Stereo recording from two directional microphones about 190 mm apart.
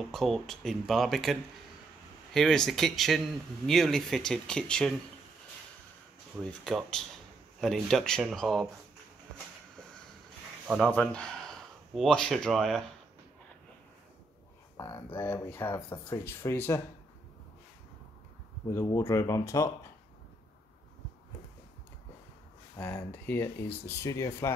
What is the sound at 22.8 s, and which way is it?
Speech, 10° left (ahead or behind).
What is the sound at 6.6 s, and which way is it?
Speech, 5° left (ahead or behind).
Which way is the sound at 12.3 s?
Centre (ahead or behind).